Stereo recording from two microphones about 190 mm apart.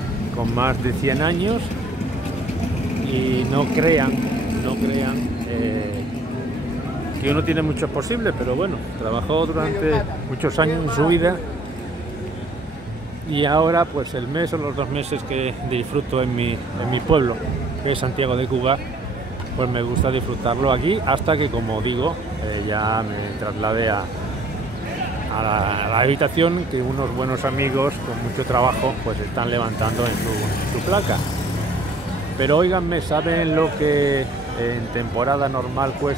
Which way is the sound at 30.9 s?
20° right (ahead or behind).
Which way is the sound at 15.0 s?
35° right (ahead or behind).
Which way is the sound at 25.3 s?
25° right (ahead or behind).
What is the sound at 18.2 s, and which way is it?
Speech, 30° right (ahead or behind).